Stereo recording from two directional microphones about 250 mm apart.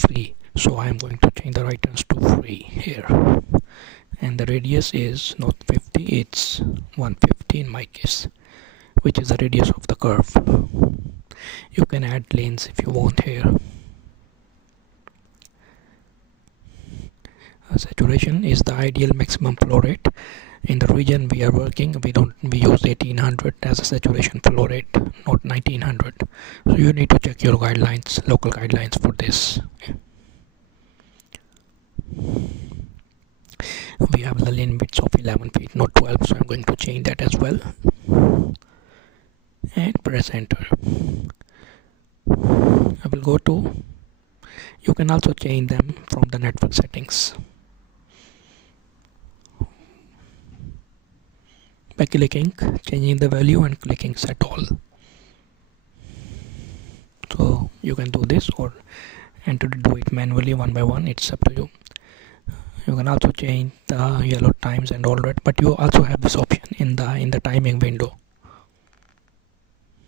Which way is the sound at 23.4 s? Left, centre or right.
Right.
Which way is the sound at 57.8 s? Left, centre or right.
Right.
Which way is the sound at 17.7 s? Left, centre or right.
Right.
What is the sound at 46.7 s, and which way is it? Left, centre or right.
Speech, right.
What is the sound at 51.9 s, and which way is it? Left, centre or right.
Speech, right.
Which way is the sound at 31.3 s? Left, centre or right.
Right.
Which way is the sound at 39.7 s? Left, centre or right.
Right.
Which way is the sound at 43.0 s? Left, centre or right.
Right.